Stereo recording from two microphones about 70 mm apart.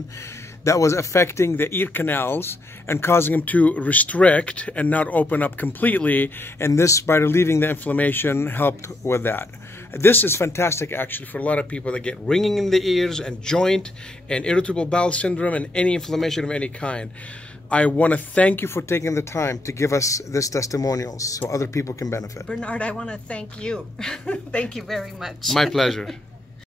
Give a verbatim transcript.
that was affecting the ear canals and causing them to restrict and not open up completely. And this, by relieving the inflammation, helped with that. This is fantastic actually for a lot of people that get ringing in the ears and joint and irritable bowel syndrome and any inflammation of any kind. I want to thank you for taking the time to give us this testimonials so other people can benefit. Bernard, I want to thank you. Thank you very much. My pleasure.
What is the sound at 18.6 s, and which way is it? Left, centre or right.
Speech, left.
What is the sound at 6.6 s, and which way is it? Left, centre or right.
Speech, left.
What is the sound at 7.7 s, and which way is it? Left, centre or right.
Speech, left.